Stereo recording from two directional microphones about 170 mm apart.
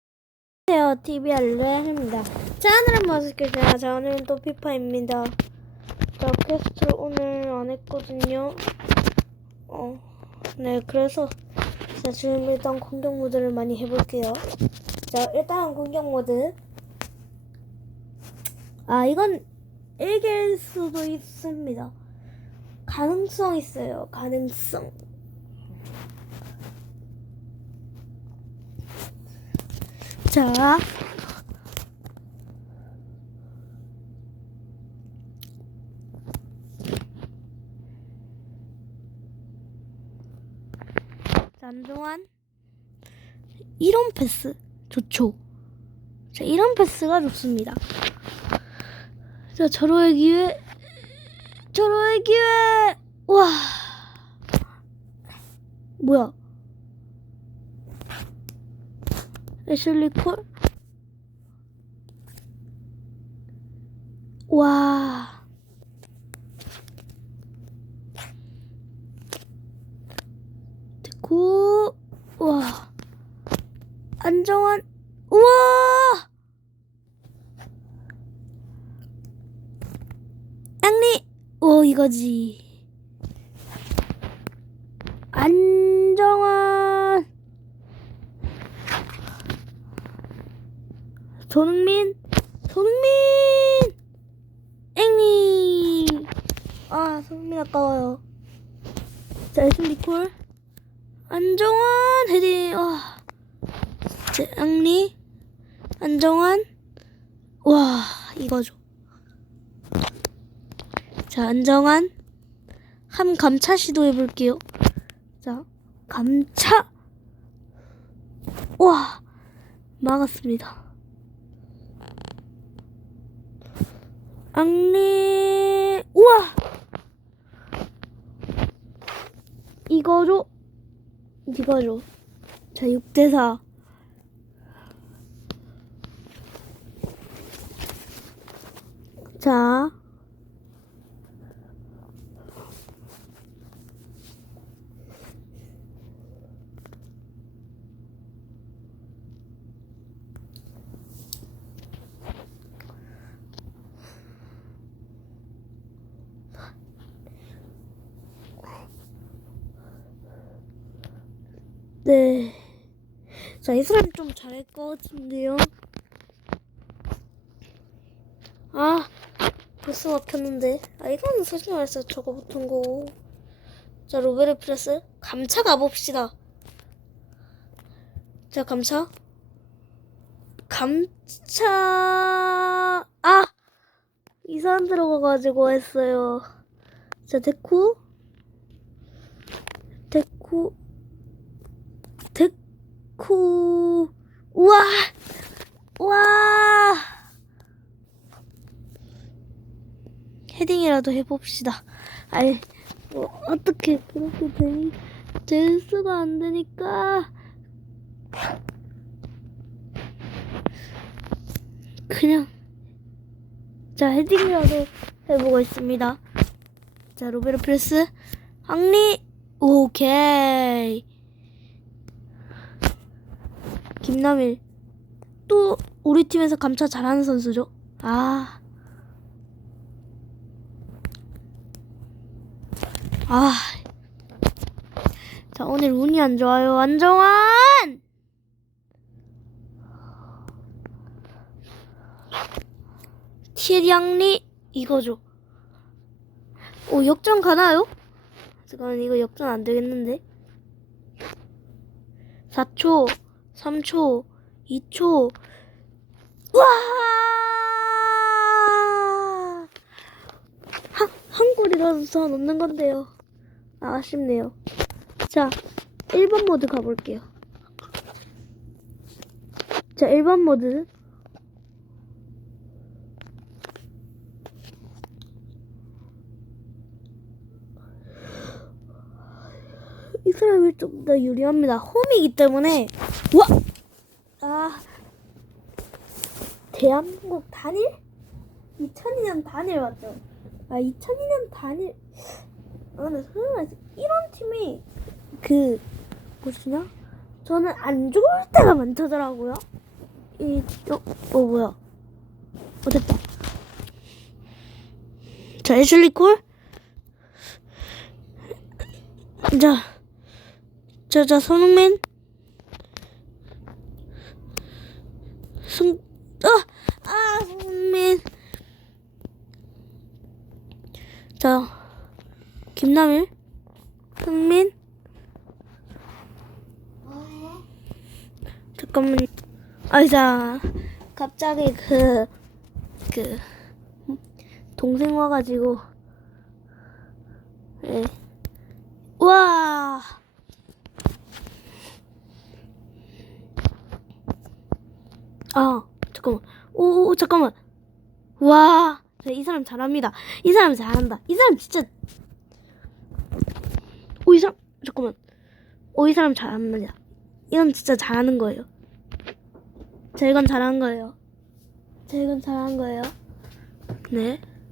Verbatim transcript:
안녕하세요. 티비 알레입니다. 자, 오늘은 머스켓이야. 자, 오늘은 또 피파입니다. 자, 퀘스트 오늘 안 했거든요. 어, 네, 그래서 자, 지금 일단 공격 모드를 많이 해볼게요. 자, 일단 공격 모드. 아, 이건 일개일 수도 있습니다. 가능성 있어요. 가능성. 자, 안정환 이런 패스 좋죠. 자, 이런 패스가 좋습니다. 자, 절호의 기회, 절호의 기회. 와, 뭐야? 애슐리 콜. 와, 됐고. 와, 안정환. 우와, 앙리. 오, 이거지. 안정환. 손흥민, 손흥민, 앵리. 아, 손흥민 아까워요. 자, 애슐리 콜. 안정환 헤딩. 와, 자, 앵리, 안정환. 와, 이거죠. 자, 안정환. 한 감차 시도해볼게요. 자, 감차. 와, 막았습니다. 앙리. 우와, 이거죠. 이거죠. 자, 육 대 사. 자, 네. 자, 이 사람 좀 잘할 것 같은데요. 아, 벌써 막혔는데. 아, 이거는 솔직히 말해서 저거 붙은 거고. 자, 로베르 프레스. 감차 가봅시다. 자, 감차. 감차. 아! 이상 들어가가지고 했어요. 자, 데코? 데코? 데코? 우와! 우와! 헤딩이라도 해봅시다. 아니, 뭐, 어떻게 그렇게 될, 될 수가 안 되니까. 그냥. 자, 헤딩이라도 해보겠습니다. 자, 로베르 프레스. 항리. 오케이. 김남일. 또, 우리 팀에서 감차 잘하는 선수죠. 아. 아. 자, 오늘 운이 안 좋아요. 안정환! 티에리 항리 이거죠. 오, 역전 가나요? 잠깐만, 이거 역전 안 되겠는데. 사 초, 삼 초, 이 초. 와! 한, 한 골이라도 더 넣는 건데요. 아, 아쉽네요. 자, 일 번 모드 가볼게요. 자, 일 번 모드. 이 사람이 좀 더 유리합니다. 홈이기 때문에. 와! 아. 대한민국 단일? 이천이 년 단일 맞죠? 아, 이천이 년 단일. 아, 근데 설마 이런 팀이 그 뭐시냐? 저는 안 좋을 때가 많더라고요. 이 어, 어 뭐야? 어 됐다. 자, 애슐리 콜. 자, 자, 자, 손흥민. 승, 아, 아, 손흥민. 자, 김남일. 흥민. 잠깐만. 아, 자, 갑자기 그, 그, 동생 와가지고. 네. 와! 아, 잠깐만. 오, 오, 잠깐만. 와, 이 사람 잘합니다. 이 사람 잘한다. 이 사람 진짜. 오, 이 사람, 잠깐만. 오, 이 사람 잘합니다. 이건 진짜 잘하는 거예요. 자, 이건 잘한 거예요. 자, 이건 잘한 거예요. 네.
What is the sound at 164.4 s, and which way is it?
Speech, 20° left (ahead or behind).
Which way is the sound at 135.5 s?
30° left (ahead or behind).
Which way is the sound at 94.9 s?
5° left (ahead or behind).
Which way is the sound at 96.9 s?
20° right (ahead or behind).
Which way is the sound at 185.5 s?
10° left (ahead or behind).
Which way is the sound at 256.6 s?
15° left (ahead or behind).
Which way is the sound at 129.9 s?
5° right (ahead or behind).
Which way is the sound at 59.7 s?
10° left (ahead or behind).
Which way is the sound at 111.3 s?
10° right (ahead or behind).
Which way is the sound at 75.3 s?
5° right (ahead or behind).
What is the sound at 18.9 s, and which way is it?
Speech, 5° left (ahead or behind).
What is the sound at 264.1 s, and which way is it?
Wail, 10° left (ahead or behind).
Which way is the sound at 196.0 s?
10° left (ahead or behind).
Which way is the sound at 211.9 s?
Centre (ahead or behind).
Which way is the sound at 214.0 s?
10° left (ahead or behind).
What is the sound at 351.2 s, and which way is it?
Speech, 30° left (ahead or behind).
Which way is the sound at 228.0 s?
Centre (ahead or behind).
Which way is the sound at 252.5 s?
10° right (ahead or behind).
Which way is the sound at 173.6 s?
Centre (ahead or behind).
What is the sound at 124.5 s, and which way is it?
Speech, centre (ahead or behind).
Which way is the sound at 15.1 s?
30° left (ahead or behind).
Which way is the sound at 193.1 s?
Centre (ahead or behind).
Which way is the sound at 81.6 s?
5° right (ahead or behind).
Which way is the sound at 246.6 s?
15° left (ahead or behind).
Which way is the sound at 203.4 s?
Centre (ahead or behind).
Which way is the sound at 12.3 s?
25° left (ahead or behind).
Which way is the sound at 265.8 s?
25° left (ahead or behind).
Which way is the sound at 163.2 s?
5° left (ahead or behind).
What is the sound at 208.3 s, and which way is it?
Sneeze, 55° left (ahead or behind).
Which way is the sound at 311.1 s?
5° right (ahead or behind).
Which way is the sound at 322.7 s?
10° right (ahead or behind).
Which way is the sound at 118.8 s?
Centre (ahead or behind).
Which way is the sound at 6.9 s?
10° left (ahead or behind).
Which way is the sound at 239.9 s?
10° left (ahead or behind).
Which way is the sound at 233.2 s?
Centre (ahead or behind).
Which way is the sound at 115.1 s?
10° left (ahead or behind).